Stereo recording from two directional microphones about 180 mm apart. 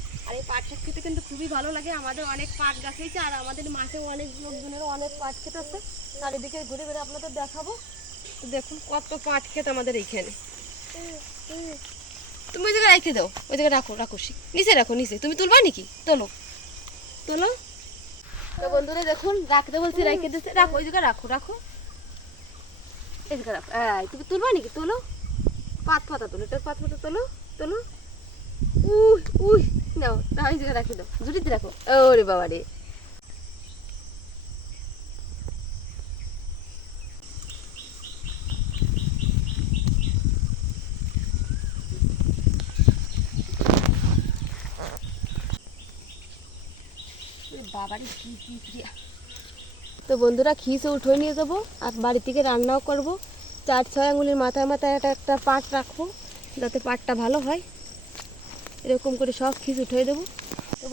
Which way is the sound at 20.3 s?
45° left (ahead or behind).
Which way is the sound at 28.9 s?
5° left (ahead or behind).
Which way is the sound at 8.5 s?
60° left (ahead or behind).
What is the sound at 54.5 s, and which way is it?
Speech, centre (ahead or behind).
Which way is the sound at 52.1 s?
30° left (ahead or behind).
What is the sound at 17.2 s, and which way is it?
Speech, 55° left (ahead or behind).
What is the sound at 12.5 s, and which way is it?
Speech, 70° left (ahead or behind).